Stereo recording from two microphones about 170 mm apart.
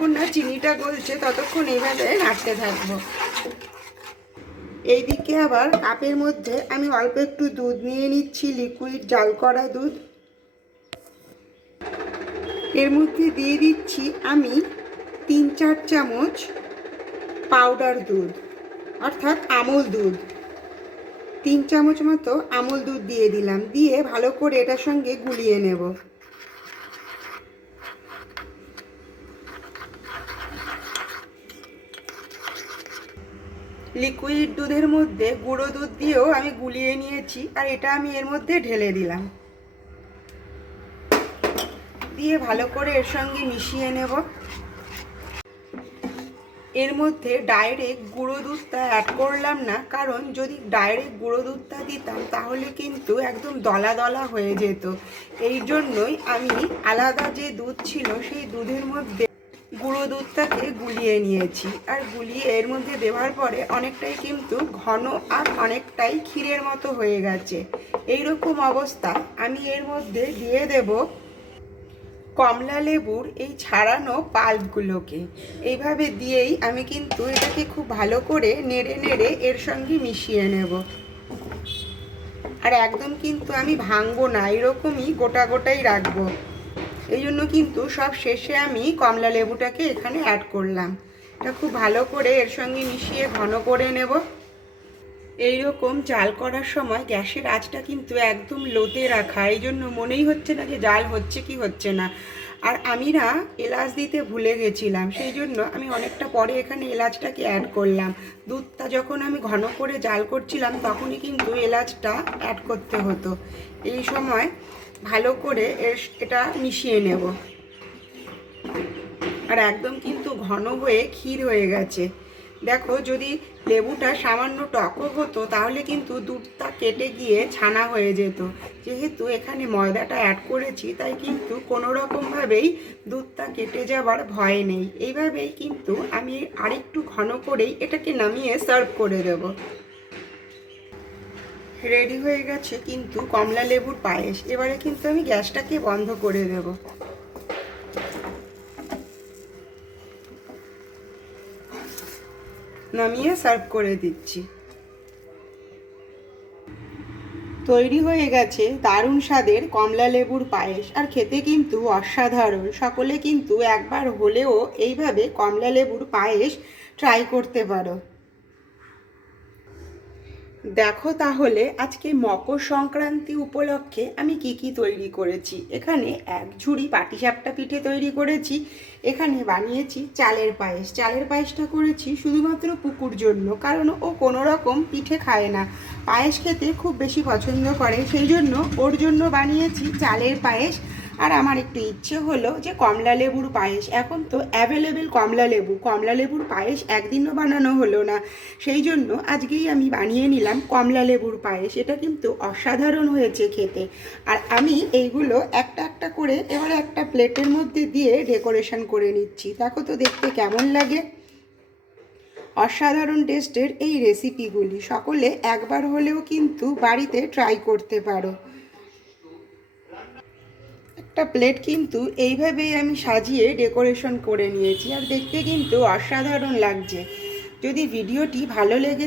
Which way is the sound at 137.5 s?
10° right (ahead or behind).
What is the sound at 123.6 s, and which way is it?
Speech, 10° right (ahead or behind).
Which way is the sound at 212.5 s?
Centre (ahead or behind).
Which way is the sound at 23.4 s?
10° right (ahead or behind).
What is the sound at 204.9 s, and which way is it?
A woman's voice, 10° right (ahead or behind).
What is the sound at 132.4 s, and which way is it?
Speech, 10° right (ahead or behind).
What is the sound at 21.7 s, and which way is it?
Speech, 10° right (ahead or behind).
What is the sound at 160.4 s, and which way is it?
A woman's voice, 5° right (ahead or behind).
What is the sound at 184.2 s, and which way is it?
A woman's voice, 5° right (ahead or behind).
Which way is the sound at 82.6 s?
5° right (ahead or behind).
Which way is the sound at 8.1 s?
15° right (ahead or behind).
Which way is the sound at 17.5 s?
10° right (ahead or behind).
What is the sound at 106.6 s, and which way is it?
A woman's voice, 10° right (ahead or behind).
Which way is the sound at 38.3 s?
5° right (ahead or behind).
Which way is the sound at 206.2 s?
5° right (ahead or behind).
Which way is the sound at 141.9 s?
5° right (ahead or behind).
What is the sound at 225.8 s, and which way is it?
Speech, 5° right (ahead or behind).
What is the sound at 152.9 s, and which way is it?
A woman's voice, 10° right (ahead or behind).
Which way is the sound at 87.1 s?
Centre (ahead or behind).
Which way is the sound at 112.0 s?
5° right (ahead or behind).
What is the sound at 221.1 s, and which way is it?
A woman's voice, centre (ahead or behind).